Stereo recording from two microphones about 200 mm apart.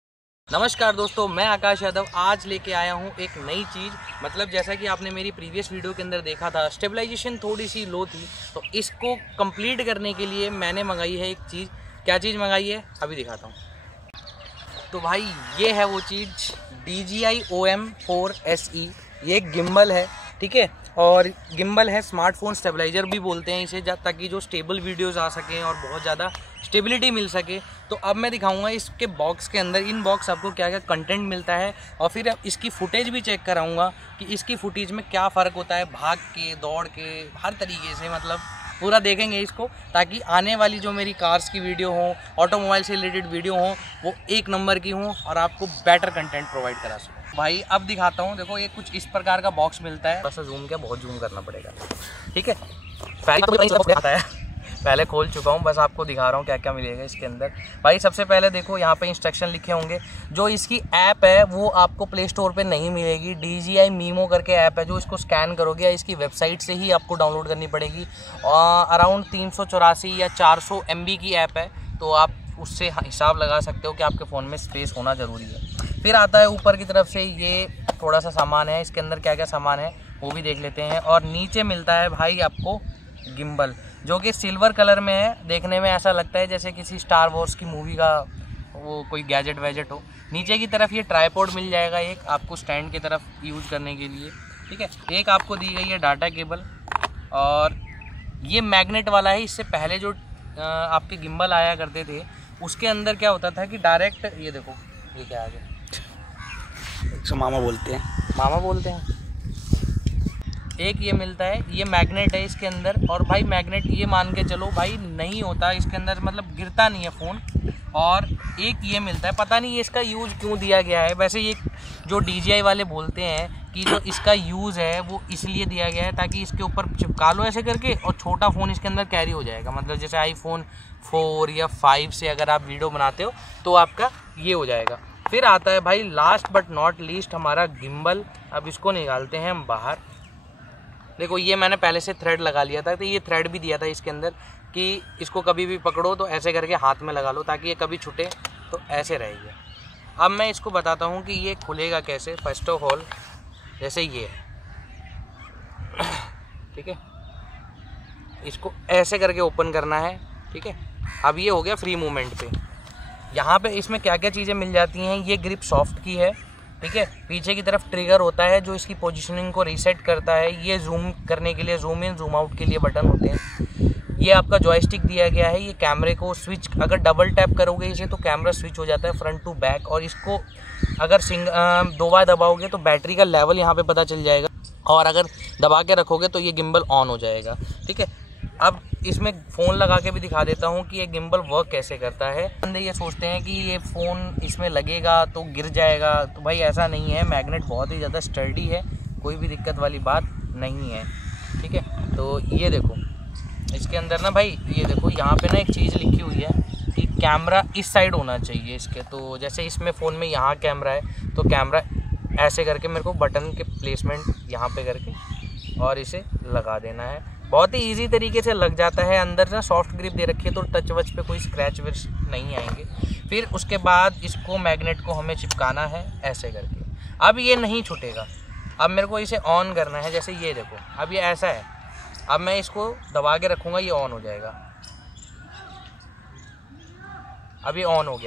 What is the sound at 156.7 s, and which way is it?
Speech, 5° left (ahead or behind).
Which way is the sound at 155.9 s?
5° left (ahead or behind).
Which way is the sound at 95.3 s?
5° right (ahead or behind).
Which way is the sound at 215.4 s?
Centre (ahead or behind).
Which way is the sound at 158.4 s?
5° left (ahead or behind).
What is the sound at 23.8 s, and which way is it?
Speech, centre (ahead or behind).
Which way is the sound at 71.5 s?
Centre (ahead or behind).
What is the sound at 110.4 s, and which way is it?
Speech, centre (ahead or behind).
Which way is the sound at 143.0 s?
5° left (ahead or behind).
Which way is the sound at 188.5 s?
10° left (ahead or behind).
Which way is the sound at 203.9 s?
Centre (ahead or behind).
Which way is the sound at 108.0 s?
30° left (ahead or behind).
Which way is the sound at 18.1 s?
15° left (ahead or behind).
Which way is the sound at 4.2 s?
Centre (ahead or behind).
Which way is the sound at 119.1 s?
Centre (ahead or behind).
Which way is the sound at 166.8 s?
Centre (ahead or behind).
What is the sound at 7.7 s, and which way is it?
Speech, centre (ahead or behind).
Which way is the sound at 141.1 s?
Centre (ahead or behind).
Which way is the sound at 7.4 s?
15° right (ahead or behind).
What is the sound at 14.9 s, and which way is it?
Speech, centre (ahead or behind).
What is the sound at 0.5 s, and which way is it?
Speech, centre (ahead or behind).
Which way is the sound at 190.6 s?
10° left (ahead or behind).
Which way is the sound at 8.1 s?
15° right (ahead or behind).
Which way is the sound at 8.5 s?
5° left (ahead or behind).